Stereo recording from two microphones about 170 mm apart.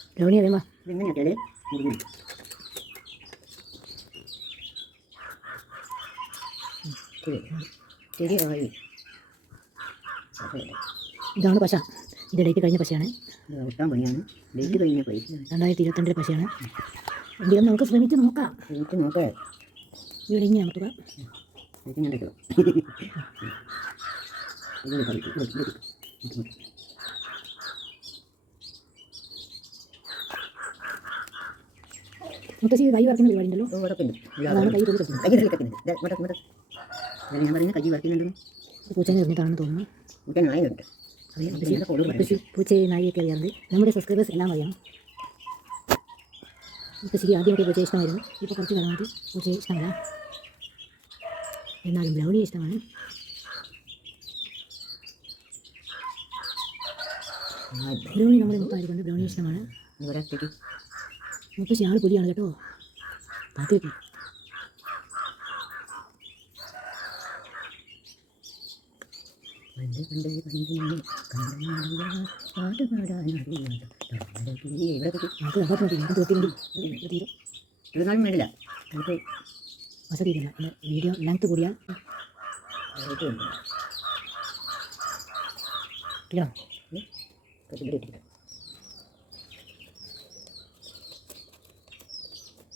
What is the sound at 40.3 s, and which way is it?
Speech, 75° left (ahead or behind).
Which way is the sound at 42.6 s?
15° right (ahead or behind).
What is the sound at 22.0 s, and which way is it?
Speech, 35° left (ahead or behind).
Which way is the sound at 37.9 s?
90° left.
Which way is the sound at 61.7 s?
35° right (ahead or behind).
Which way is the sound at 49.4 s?
20° right (ahead or behind).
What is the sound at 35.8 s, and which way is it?
Speech, 75° left (ahead or behind).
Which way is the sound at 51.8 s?
20° right (ahead or behind).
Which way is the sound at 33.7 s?
55° left (ahead or behind).